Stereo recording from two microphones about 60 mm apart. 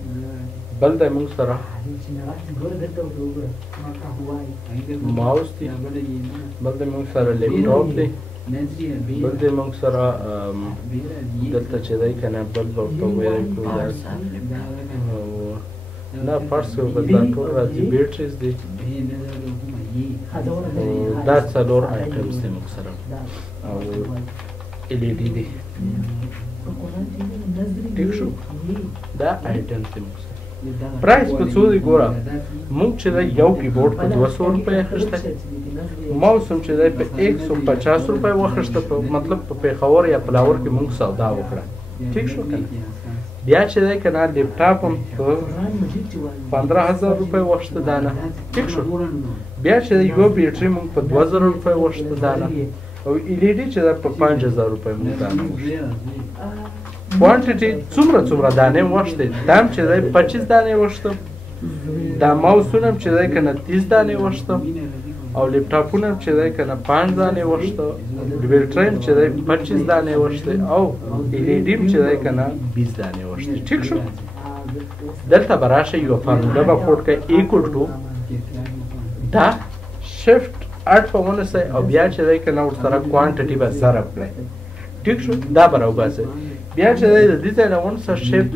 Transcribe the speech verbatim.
بلده موږ سره ماوس دی بلده موږ سره لیپټاپ دی بلده موږ سره دلته چې دی که نه بل به ورته ووایو نه فرض کړو به دا ټول راځي بیټریز دی دا څلور آیټمز دی موږ سره او ایل ای ډي دی ټیک شو دا آیټمز دی موږ سره پرایس په څو دی ګوره موږ چې دی یو کیبورډ په دوه سوه روپۍ اخیستی ماوس هم چې دی په ایک سو پچاس روپۍ واخیسته مطلب په پېښور یا پلاور کې موږ سودا وکړه ټیک شو که نه بیا چې دی که نه لیپټاپ هم په پندره هزار روپۍ واخیسته دا نه ټیک شو بیا چې دی یوه بیټري موږ په دوه زره روپۍ واخیسته دا نه او ایل ای ډي چې دی په پنځ هزار روپۍ موږ دا نه واخیسته کوانټیټي څومره څومره دانې واخیستې دا هم چې دی پچیس دانې واخیستم دا ماوسونه هم چې دی که نه تیس دانې واخیستم او لیپټاپونه هم چې دی که نه پنځ دانې واخیسته بیټرۍ هم چې دی پچیس دانې واخیستې او ایل ای ډي هم چې دی که نه بیس دانې واخیستې ټیک شو دلته به راشئ یوه فارموله به کوډ کړئ ایکول ټو دا شفټ اټ به ونیسئ او بیا چې دی که نه ورسره کوانټیټي به ضرب کړئ ټیک شو دا به راوباسئ بیا چې دی د دې ځای نه ونیسه شیپ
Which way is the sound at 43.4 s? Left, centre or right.
Centre.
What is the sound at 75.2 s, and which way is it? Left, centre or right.
A man's voice, centre.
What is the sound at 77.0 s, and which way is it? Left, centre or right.
Speech, centre.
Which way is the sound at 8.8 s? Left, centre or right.
Centre.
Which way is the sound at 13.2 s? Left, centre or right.
Centre.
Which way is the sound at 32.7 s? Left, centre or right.
Centre.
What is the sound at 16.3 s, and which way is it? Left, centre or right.
A man's voice, centre.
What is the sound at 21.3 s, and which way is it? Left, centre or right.
A man's voice, centre.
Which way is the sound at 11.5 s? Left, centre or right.
Centre.